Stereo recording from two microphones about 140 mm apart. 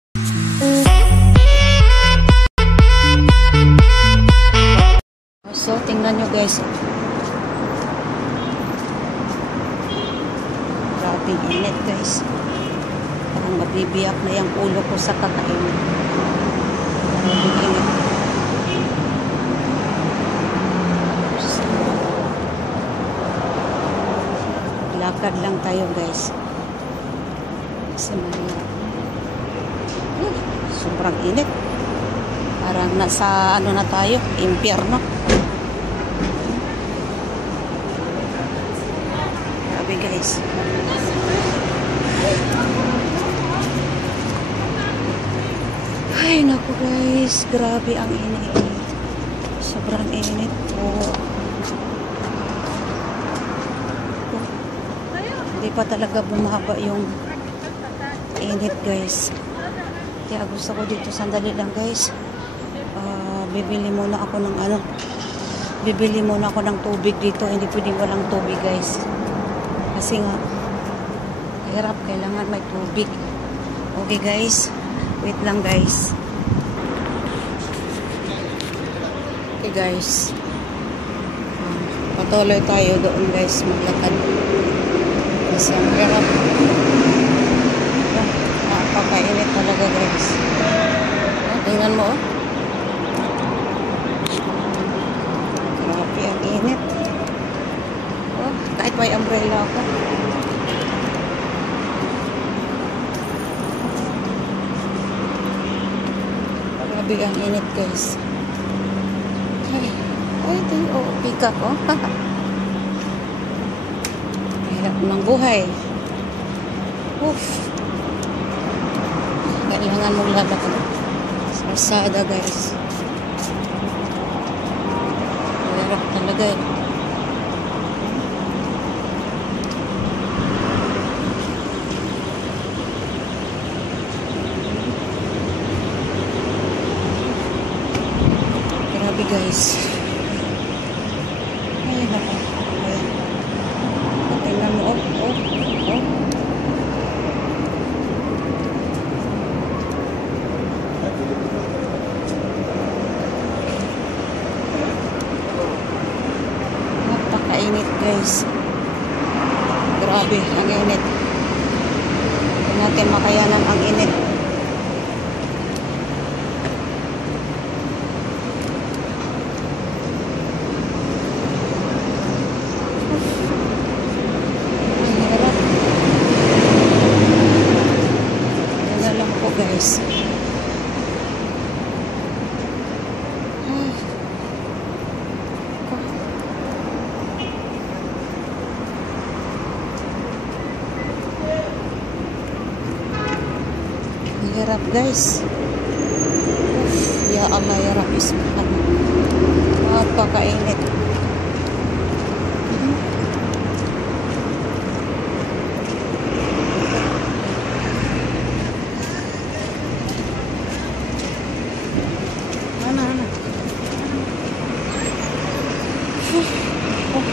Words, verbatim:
So, tingnan nyo guys. Grabing init guys. Parang mabibiyak na yung ulo ko sa kakainit. Grabing init. So, lakad lang tayo guys. Kasi mahirap. Uh, sobrang init. Parang nasa ano na tayo, impyerno. Grabe guys. Ay naku guys, grabe ang init. Sobrang init po. Oh. Hindi pa talaga bumaba yung init guys. Kaya gusto ko dito sandali lang guys. Uh, bibili muna ako ng ano bibili muna ako ng tubig dito. Hindi pwedeng walang tubig guys, kasi nga hirap, kailangan may tubig. Okay guys, wait lang guys. Okay guys, uh, patuloy tayo doon guys, maglakad kasi ang hirap. Uh, napakainit talaga guys. Uh, tingnan mo oh, grabe ang init. Oh, kahit may umbrella ako. Grabe ang init guys. Ay, ay ito yung oh, pick up oh. Hirap ng buhay. Uff. Kailangan mong lalakad sa kalsada guys. Hirap talaga eh. Grabe guys. Ay naku. Ayan. Tingnan mo. Oh, oh, oh. Napakainit guys. Grabe ang init. Hindi natin makayanan ang init. Guys. Ang hirap guys. Ya Allah ya Rabbi, napakainit.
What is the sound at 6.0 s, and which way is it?
Speech, 40° right (ahead or behind).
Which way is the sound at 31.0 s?
45° right (ahead or behind).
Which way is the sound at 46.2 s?
35° right (ahead or behind).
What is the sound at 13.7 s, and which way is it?
Speech, 45° right (ahead or behind).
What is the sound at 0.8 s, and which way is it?
Music, centre (ahead or behind).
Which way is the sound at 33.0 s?
40° right (ahead or behind).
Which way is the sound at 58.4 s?
55° right (ahead or behind).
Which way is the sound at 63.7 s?
50° right (ahead or behind).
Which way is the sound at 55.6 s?
55° right (ahead or behind).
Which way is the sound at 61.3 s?
30° right (ahead or behind).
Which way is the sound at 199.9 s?
45° right (ahead or behind).